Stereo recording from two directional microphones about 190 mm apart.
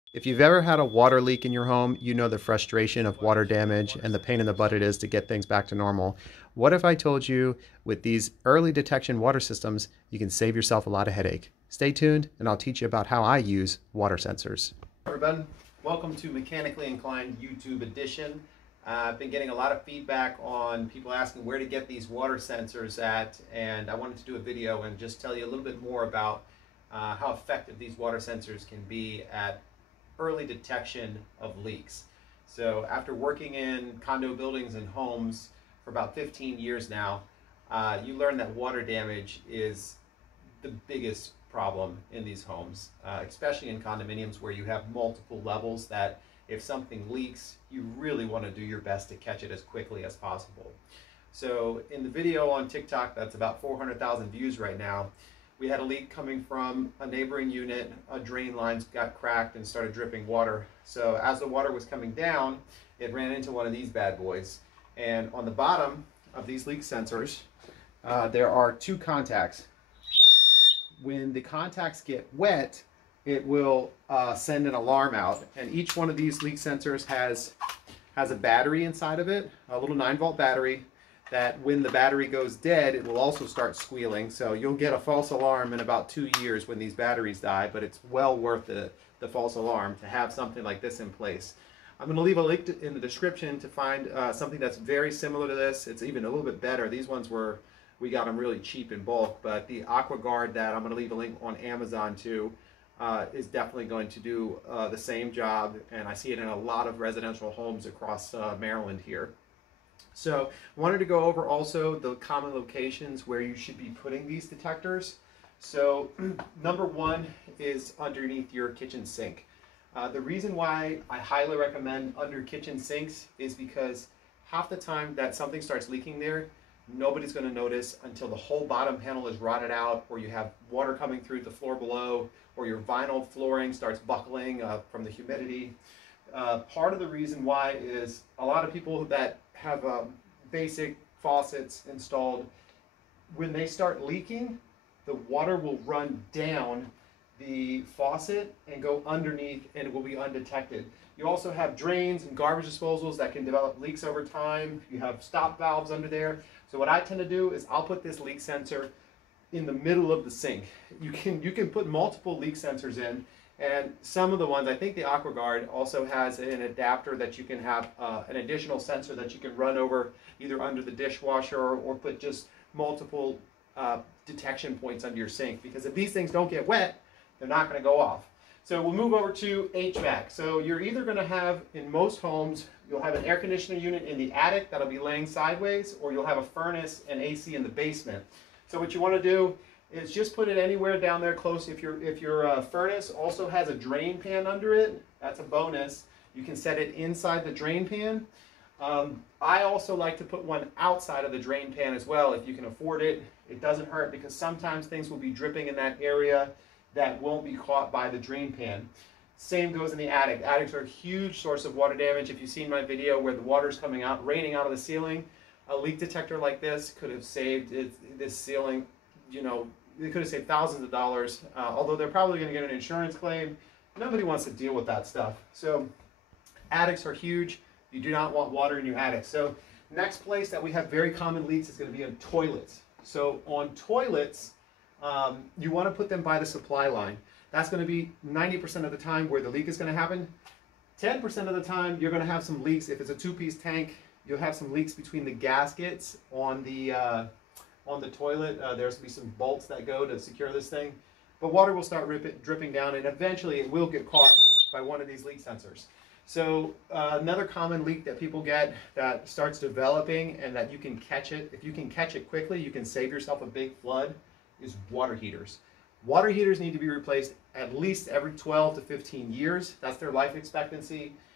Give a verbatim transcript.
If you've ever had a water leak in your home, you know the frustration of water damage and the pain in the butt it is to get things back to normal. What if I told you with these early detection water systems, you can save yourself a lot of headache? Stay tuned and I'll teach you about how I use water sensors. Everybody, welcome to Mechanically Inclined YouTube edition. Uh, I've been getting a lot of feedback on people asking where to get these water sensors at, and I wanted to do a video and just tell you a little bit more about uh, how effective these water sensors can be at early detection of leaks. So after working in condo buildings and homes for about fifteen years now, uh, you learn that water damage is the biggest problem in these homes, uh, especially in condominiums where you have multiple levels that if something leaks, you really want to do your best to catch it as quickly as possible. So in the video on TikTok, that's about four hundred thousand views right now, we had a leak coming from a neighboring unit. A drain lines got cracked and started dripping water. So as the water was coming down, it ran into one of these bad boys. And on the bottom of these leak sensors, uh, there are two contacts. When the contacts get wet, it will uh, send an alarm out. And each one of these leak sensors has, has a battery inside of it, a little nine volt battery, that when the battery goes dead, it will also start squealing. So you'll get a false alarm in about two years when these batteries die, but it's well worth the, the false alarm to have something like this in place. I'm going to leave a link to, in the description to find uh, something that's very similar to this. It's even a little bit better. These ones were, we got them really cheap in bulk, but the AquaGuard that I'm going to leave a link on Amazon to uh, is definitely going to do uh, the same job, and I see it in a lot of residential homes across uh, Maryland here. So I wanted to go over also the common locations where you should be putting these detectors. So number one is underneath your kitchen sink. Uh, the reason why I highly recommend under kitchen sinks is because half the time that something starts leaking there, nobody's going to notice until the whole bottom panel is rotted out, or you have water coming through the floor below, or your vinyl flooring starts buckling uh, from the humidity. Uh, part of the reason why is a lot of people that have um, basic faucets installed, when they start leaking, the water will run down the faucet and go underneath, and it will be undetected. You also have drains and garbage disposals that can develop leaks over time. You have stop valves under there. So what I tend to do is I'll put this leak sensor in the middle of the sink. You can, you can put multiple leak sensors in. And some of the ones, I think the AquaGuard also has an adapter that you can have uh, an additional sensor that you can run over either under the dishwasher or, or put just multiple uh, detection points under your sink. Because if these things don't get wet, they're not going to go off. So we'll move over to H V A C. So you're either going to have, in most homes, you'll have an air conditioner unit in the attic that'll be laying sideways, or you'll have a furnace and A C in the basement. So what you want to do is just put it anywhere down there close. If your if your uh, furnace also has a drain pan under it, that's a bonus. You can set it inside the drain pan. Um, I also like to put one outside of the drain pan as well if you can afford it. It doesn't hurt because sometimes things will be dripping in that area that won't be caught by the drain pan. Same goes in the attic. Attics are a huge source of water damage. If you've seen my video where the water's coming out, raining out of the ceiling, a leak detector like this could have saved it, this ceiling, you know, they could have saved thousands of dollars, uh, although they're probably going to get an insurance claim. Nobody wants to deal with that stuff. So attics are huge. You do not want water in your attic. So next place that we have very common leaks is going to be on toilets. So on toilets, um, you want to put them by the supply line. That's going to be ninety percent of the time where the leak is going to happen. ten percent of the time you're going to have some leaks. If it's a two-piece tank, you'll have some leaks between the gaskets on the uh, on the toilet. Uh, there's going to be some bolts that go to secure this thing. But water will start rip it, dripping down, and eventually it will get caught by one of these leak sensors. So uh, another common leak that people get that starts developing and that you can catch it, if you can catch it quickly, you can save yourself a big flood, is water heaters. Water heaters need to be replaced at least every twelve to fifteen years. That's their life expectancy.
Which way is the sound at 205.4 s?
15° right (ahead or behind).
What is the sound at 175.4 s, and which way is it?
Speech, 10° right (ahead or behind).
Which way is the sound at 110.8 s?
5° right (ahead or behind).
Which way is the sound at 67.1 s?
20° left (ahead or behind).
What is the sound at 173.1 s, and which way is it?
Speech, 10° right (ahead or behind).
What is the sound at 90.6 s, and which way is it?
Speech, 5° right (ahead or behind).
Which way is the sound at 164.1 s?
10° right (ahead or behind).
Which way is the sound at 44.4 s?
Centre (ahead or behind).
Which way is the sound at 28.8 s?
10° right (ahead or behind).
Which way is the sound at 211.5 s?
10° right (ahead or behind).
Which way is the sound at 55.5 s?
10° right (ahead or behind).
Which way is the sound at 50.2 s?
10° right (ahead or behind).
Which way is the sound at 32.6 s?
5° right (ahead or behind).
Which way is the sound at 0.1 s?
10° right (ahead or behind).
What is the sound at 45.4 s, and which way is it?
Speech, 10° right (ahead or behind).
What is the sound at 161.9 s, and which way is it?
Speech, 15° right (ahead or behind).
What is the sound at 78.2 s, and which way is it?
Speech, 10° right (ahead or behind).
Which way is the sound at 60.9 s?
10° right (ahead or behind).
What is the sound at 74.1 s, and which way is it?
Speech, 5° left (ahead or behind).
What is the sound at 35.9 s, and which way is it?
Speech, 5° right (ahead or behind).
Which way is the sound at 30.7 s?
10° right (ahead or behind).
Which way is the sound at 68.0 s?
25° left (ahead or behind).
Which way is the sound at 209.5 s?
Centre (ahead or behind).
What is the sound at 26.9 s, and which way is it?
Speech, 10° right (ahead or behind).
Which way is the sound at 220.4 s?
10° right (ahead or behind).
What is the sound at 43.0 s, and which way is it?
Speech, 10° right (ahead or behind).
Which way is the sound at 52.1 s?
10° right (ahead or behind).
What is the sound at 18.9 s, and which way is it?
Speech, 10° right (ahead or behind).